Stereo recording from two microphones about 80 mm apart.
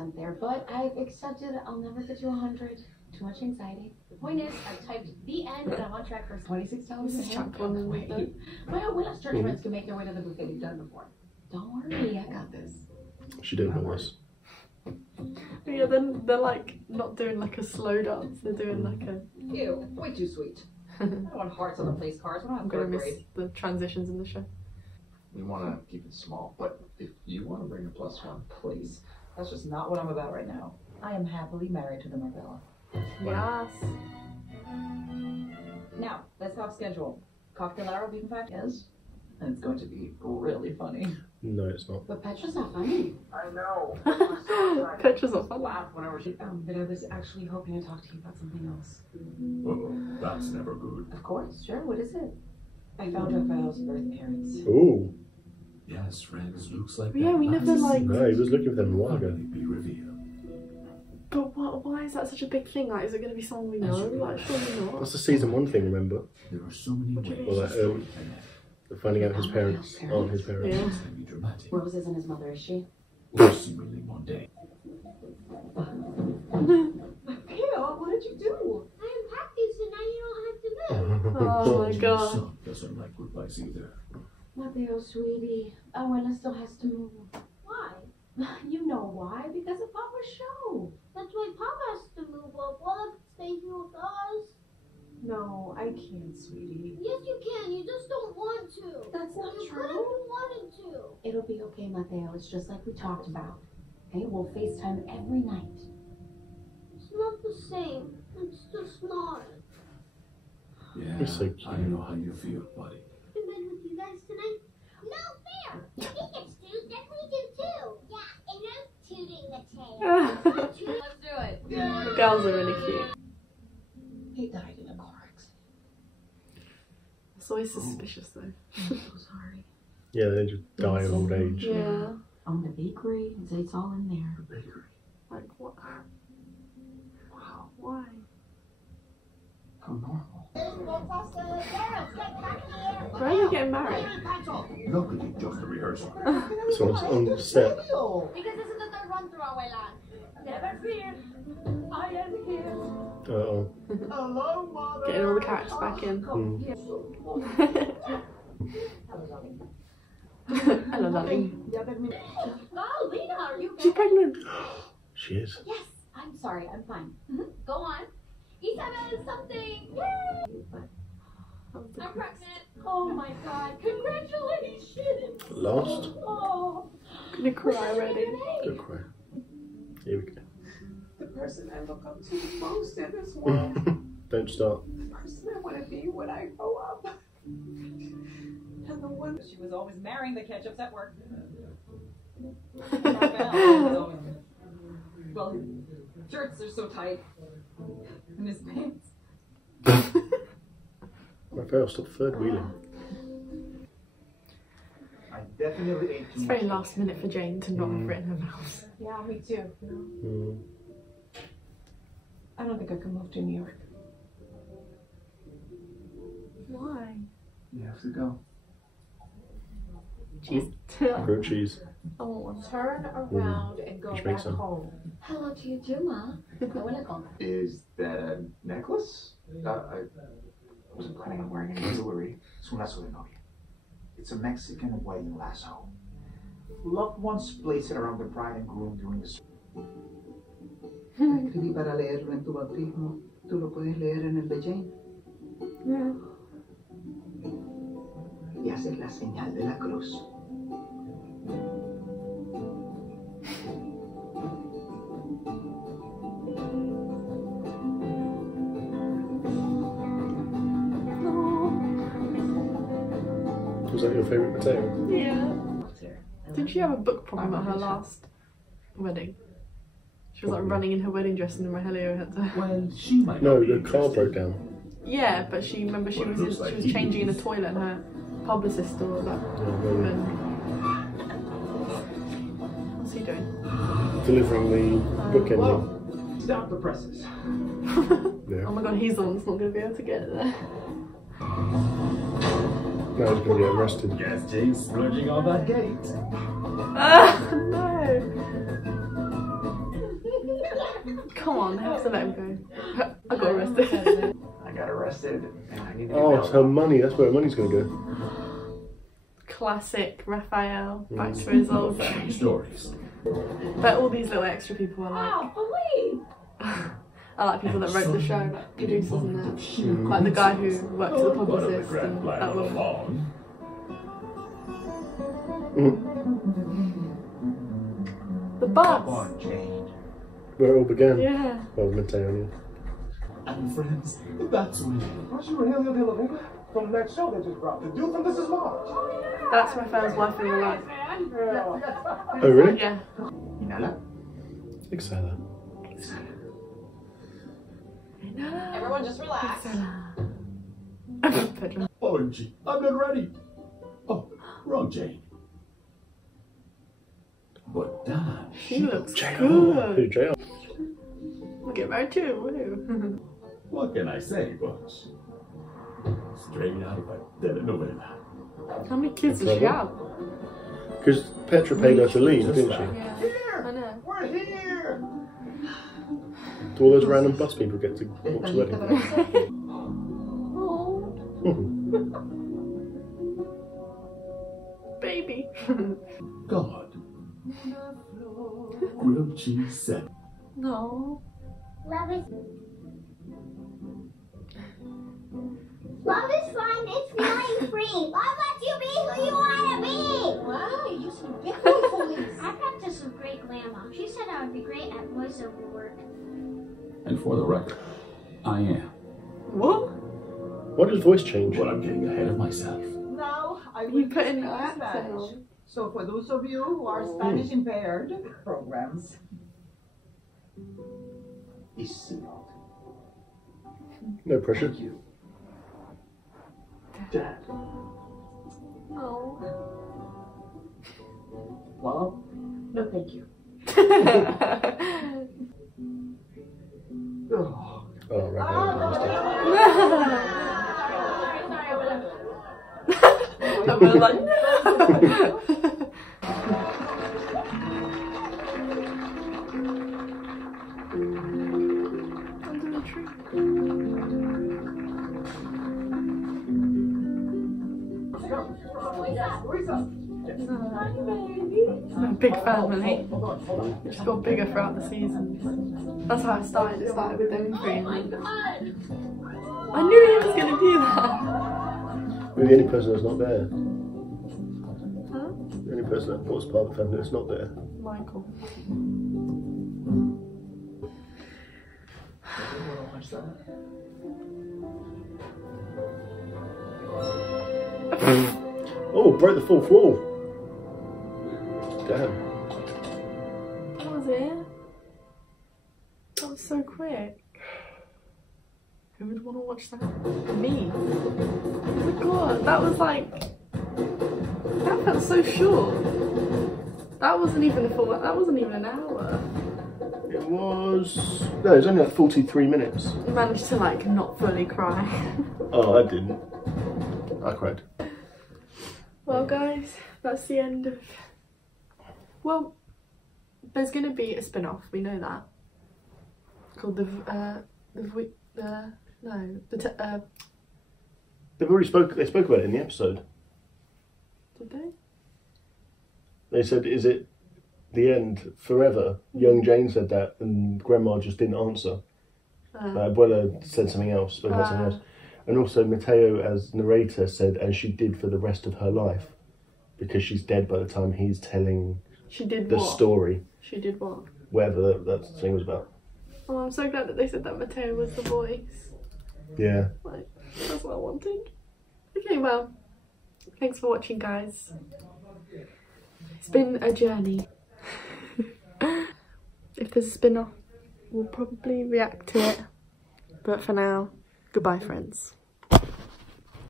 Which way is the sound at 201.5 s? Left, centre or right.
Centre.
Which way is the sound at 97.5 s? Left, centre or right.
Centre.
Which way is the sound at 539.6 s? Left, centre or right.
Centre.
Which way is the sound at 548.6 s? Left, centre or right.
Centre.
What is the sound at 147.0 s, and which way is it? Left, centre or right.
Speech, centre.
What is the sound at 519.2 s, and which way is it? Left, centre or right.
A woman's voice, centre.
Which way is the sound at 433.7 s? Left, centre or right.
Centre.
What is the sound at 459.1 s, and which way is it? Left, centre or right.
Music, centre.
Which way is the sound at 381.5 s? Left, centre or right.
Centre.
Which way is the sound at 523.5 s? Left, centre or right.
Left.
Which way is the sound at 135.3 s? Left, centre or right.
Centre.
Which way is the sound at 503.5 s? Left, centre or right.
Centre.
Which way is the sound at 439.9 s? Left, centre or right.
Centre.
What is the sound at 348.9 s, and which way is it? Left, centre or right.
A woman's voice, centre.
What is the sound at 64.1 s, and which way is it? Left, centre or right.
Speech, centre.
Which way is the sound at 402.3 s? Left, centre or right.
Centre.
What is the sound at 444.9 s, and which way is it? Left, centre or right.
Laughter, centre.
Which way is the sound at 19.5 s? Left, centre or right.
Centre.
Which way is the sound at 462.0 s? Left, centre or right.
Centre.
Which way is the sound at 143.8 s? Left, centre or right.
Centre.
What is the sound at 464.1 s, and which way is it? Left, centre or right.
A woman's voice, centre.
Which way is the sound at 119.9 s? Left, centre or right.
Centre.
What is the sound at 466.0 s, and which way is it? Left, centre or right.
A woman's voice, centre.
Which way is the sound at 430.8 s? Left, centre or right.
Centre.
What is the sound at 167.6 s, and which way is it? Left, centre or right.
Speech, centre.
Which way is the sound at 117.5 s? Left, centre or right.
Centre.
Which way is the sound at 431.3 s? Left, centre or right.
Centre.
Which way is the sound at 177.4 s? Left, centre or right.
Centre.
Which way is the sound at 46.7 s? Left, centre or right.
Centre.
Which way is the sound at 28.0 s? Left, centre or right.
Centre.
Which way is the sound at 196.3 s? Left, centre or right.
Centre.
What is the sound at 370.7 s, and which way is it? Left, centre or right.
Music, centre.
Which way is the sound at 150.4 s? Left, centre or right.
Centre.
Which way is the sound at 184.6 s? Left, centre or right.
Centre.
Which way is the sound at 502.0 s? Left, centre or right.
Centre.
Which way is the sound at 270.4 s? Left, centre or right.
Centre.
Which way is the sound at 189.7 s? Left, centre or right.
Centre.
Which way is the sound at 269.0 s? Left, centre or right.
Left.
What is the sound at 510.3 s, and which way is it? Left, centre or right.
A woman's voice, centre.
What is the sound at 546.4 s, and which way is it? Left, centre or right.
Speech, centre.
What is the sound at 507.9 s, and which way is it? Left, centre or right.
A woman's voice, centre.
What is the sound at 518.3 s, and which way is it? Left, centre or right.
Sniff, centre.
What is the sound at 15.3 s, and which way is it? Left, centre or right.
Speech, left.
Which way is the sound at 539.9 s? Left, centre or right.
Centre.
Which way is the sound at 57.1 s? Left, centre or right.
Centre.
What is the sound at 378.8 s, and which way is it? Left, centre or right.
Speech, centre.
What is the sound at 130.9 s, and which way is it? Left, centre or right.
Speech, centre.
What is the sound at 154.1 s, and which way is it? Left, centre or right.
Speech, centre.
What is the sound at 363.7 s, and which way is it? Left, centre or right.
Speech, centre.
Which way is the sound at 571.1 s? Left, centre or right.
Centre.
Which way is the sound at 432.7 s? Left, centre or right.
Centre.